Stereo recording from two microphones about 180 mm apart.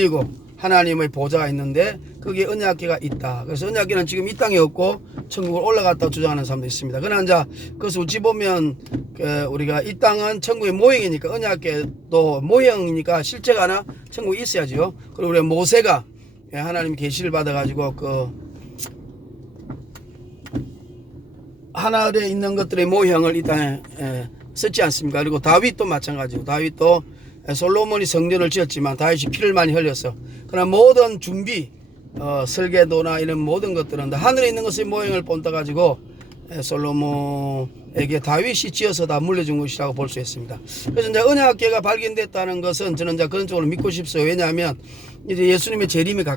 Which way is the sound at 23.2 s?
10° left (ahead or behind).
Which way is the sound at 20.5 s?
35° right (ahead or behind).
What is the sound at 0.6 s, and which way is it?
A man's voice, centre (ahead or behind).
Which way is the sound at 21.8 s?
Centre (ahead or behind).